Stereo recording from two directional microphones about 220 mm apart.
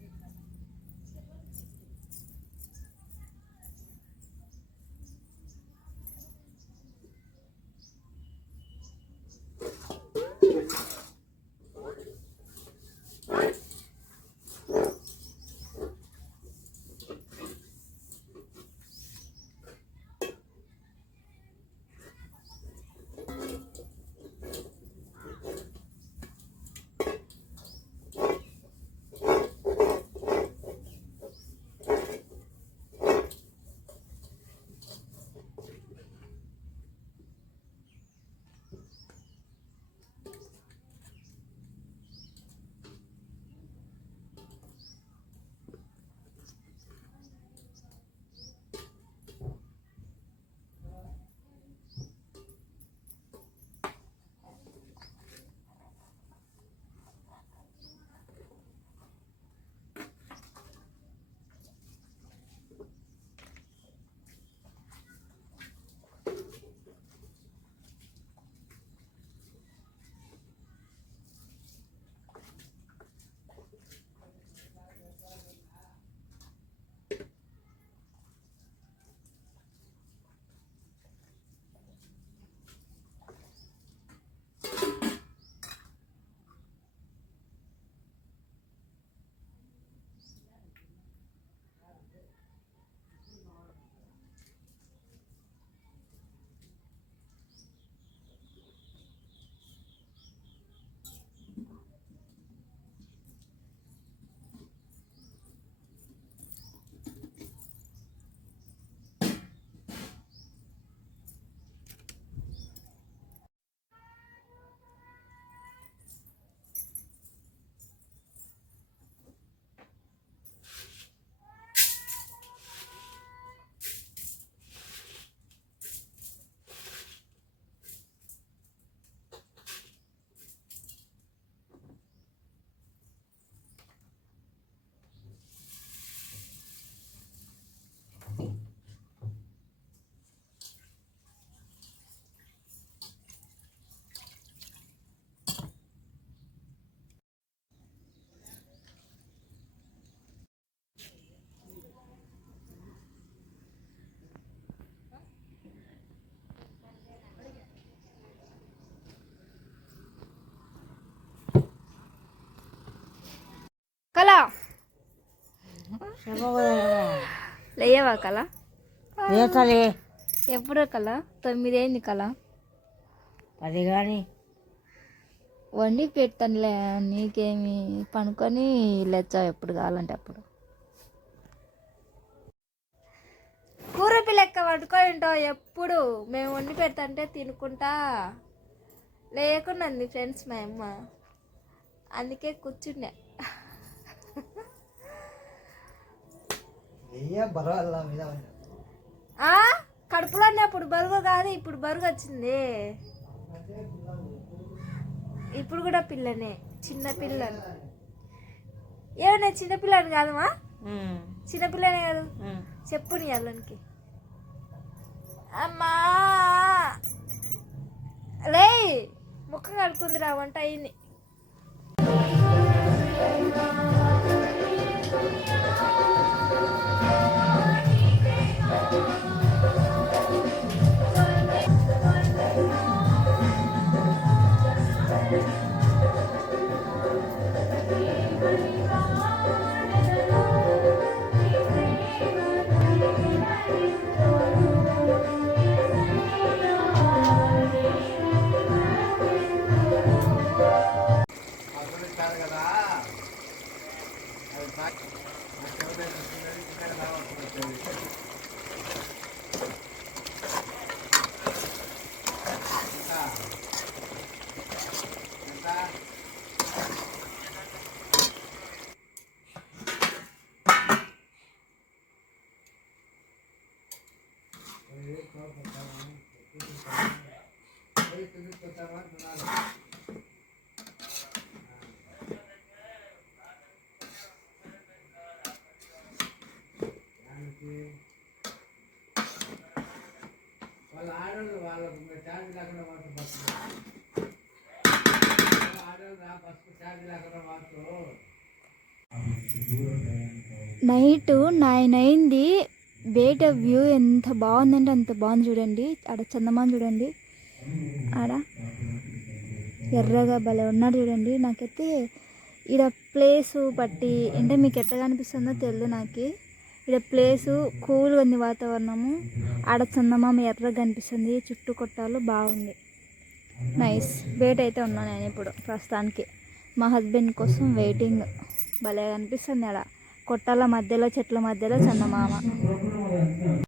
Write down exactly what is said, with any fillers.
कला లేవా కళ ఎప్పుడు కళ తొమ్మిది అయింది కళ పది కానీ వండి పెట్టనులే, నీకేమి పనుకొని లేచావు ఎప్పుడు కావాలంటే అప్పుడు. కూర పిల్లెక్క వండుకొని ఉంటావు ఎప్పుడు, మేము వండి పెడతాంటే తినుకుంటా లేకుండా అంది ఫ్రెండ్స్ మా అమ్మ, అందుకే కూర్చుండే. కడుపులో అప్పుడు బరువు కాదు, ఇప్పుడు బరువు వచ్చింది. ఇప్పుడు కూడా పిల్లనే, చిన్న పిల్లను. ఏమన్నా చిన్నపిల్లని కాదమ్మా, చిన్నపిల్లనే కాదు. చెప్పు నీ అల్లనికి. అమ్మా లే, ముఖం కలుకుందిరా, వంట అయింది. వాళ్ళ ఆడవాళ్ళు వాళ్ళకు ఛార్జ్ లేకుండా వాళ్ళు బస్సు ఆడవాళ్ళు బస్సు ఛార్జ్ లేకుండా వాళ్ళు. నైట్ నైన్ అయింది. బయట వ్యూ ఎంత బాగుందంటే అంత బాగుంది. చూడండి ఆడ చందమామ, చూడండి ఆడ ఎర్రగా భలే ఉన్నాడు. చూడండి నాకైతే ఈడ ప్లేసు బట్టి అంటే మీకు ఎట్లా కనిపిస్తుందో తెలియదు నాకు. ఈడ ప్లేసు కూల్గా ఉంది వాతావరణము. ఆడ చందమామ ఎర్రగా కనిపిస్తుంది, చుట్టూ కొట్టాలు బాగుంది, నైస్. వెయిట్ అయితే ఉన్నాను నేను ఇప్పుడు ప్రస్తుతానికి. మా హస్బెండ్ కోసం వెయిటింగ్. భలే కనిపిస్తుంది ఆడ కొట్టాల మధ్యలో, చెట్ల మధ్యలో చందమామ.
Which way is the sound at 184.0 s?
10° left (ahead or behind).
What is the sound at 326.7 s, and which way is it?
Speech, 25° right (ahead or behind).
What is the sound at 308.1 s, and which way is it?
Speech, 10° right (ahead or behind).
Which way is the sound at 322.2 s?
30° right (ahead or behind).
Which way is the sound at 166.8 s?
Centre (ahead or behind).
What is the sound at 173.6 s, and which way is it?
A woman's voice, 15° left (ahead or behind).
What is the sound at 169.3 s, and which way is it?
Speech, 5° right (ahead or behind).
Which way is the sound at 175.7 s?
15° right (ahead or behind).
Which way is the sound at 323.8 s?
15° right (ahead or behind).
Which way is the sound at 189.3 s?
15° left (ahead or behind).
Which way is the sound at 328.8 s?
10° right (ahead or behind).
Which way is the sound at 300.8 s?
20° right (ahead or behind).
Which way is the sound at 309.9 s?
15° right (ahead or behind).